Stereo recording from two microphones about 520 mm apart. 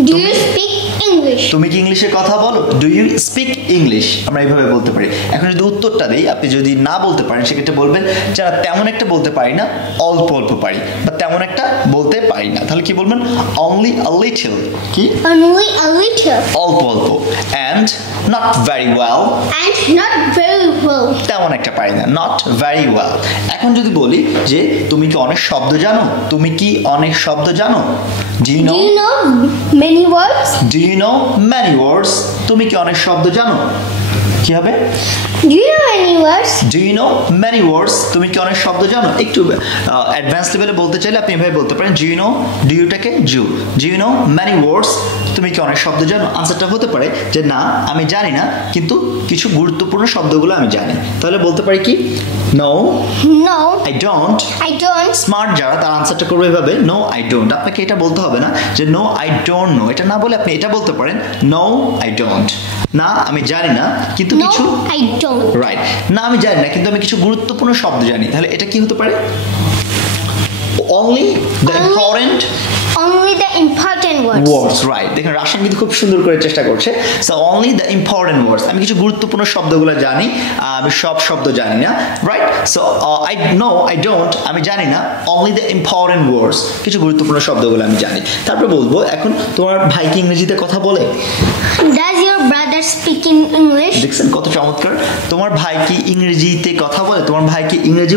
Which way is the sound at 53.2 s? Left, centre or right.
Right.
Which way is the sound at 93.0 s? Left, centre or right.
Centre.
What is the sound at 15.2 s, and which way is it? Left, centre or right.
A child's voice, centre.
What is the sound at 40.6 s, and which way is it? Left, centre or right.
A man's voice, left.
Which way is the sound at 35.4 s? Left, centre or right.
Centre.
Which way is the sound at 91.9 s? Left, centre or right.
Centre.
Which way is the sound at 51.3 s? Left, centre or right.
Centre.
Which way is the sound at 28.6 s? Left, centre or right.
Centre.